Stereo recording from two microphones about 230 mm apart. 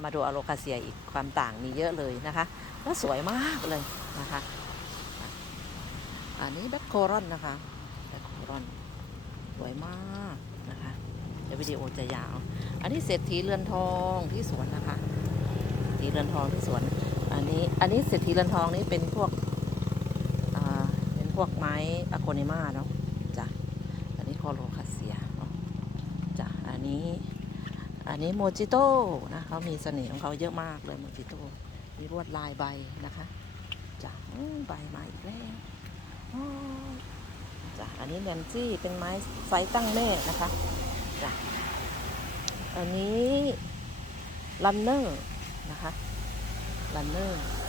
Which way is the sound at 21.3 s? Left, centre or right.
Centre.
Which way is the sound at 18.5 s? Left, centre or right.
Centre.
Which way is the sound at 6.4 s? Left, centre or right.
Centre.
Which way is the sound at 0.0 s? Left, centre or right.
Centre.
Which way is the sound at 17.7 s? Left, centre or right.
Centre.